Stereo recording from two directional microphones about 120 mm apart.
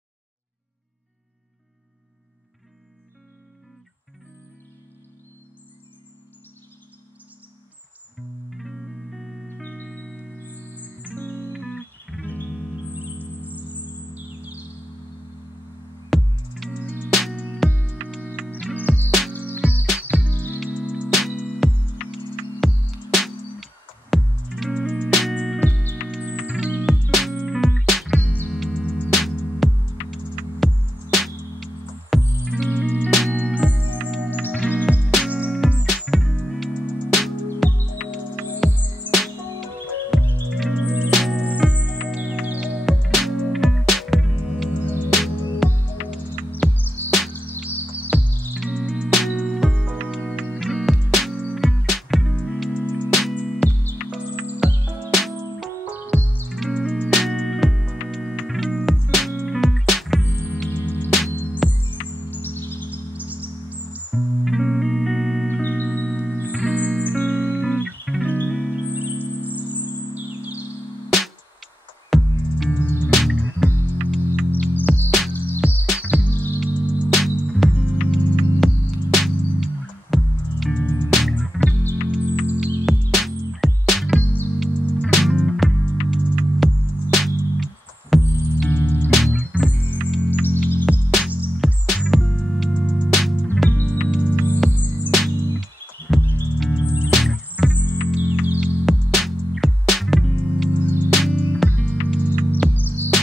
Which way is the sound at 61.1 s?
Centre (ahead or behind).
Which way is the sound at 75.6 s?
10° right (ahead or behind).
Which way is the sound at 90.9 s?
5° right (ahead or behind).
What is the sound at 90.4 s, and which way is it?
Music, 15° left (ahead or behind).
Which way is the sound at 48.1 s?
Centre (ahead or behind).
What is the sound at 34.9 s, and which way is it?
Music, 5° right (ahead or behind).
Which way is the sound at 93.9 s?
5° right (ahead or behind).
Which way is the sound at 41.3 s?
10° right (ahead or behind).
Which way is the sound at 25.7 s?
10° left (ahead or behind).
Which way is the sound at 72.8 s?
15° left (ahead or behind).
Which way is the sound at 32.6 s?
10° left (ahead or behind).